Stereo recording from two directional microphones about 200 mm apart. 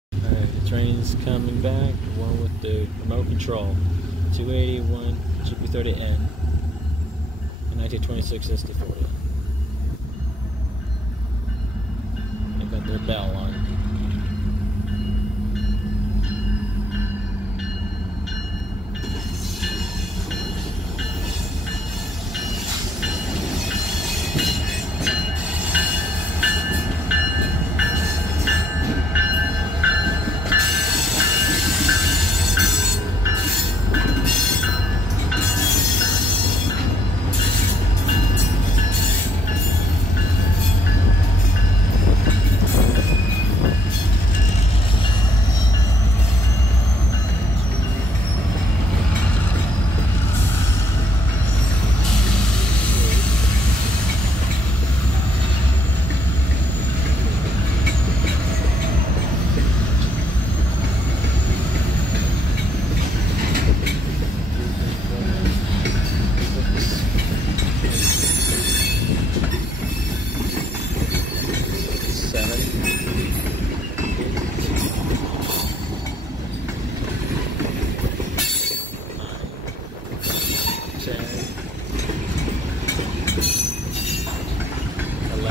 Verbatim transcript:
Alright, the train's coming back, the one with the remote control. two eighty-one G P thirty N, nineteen twenty-six S T forty. They got their bell on.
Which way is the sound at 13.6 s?
5° right (ahead or behind).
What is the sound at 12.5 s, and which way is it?
Speech, 30° right (ahead or behind).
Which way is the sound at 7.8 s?
35° right (ahead or behind).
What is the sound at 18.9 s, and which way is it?
Train, centre (ahead or behind).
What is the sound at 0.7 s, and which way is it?
Speech, 30° right (ahead or behind).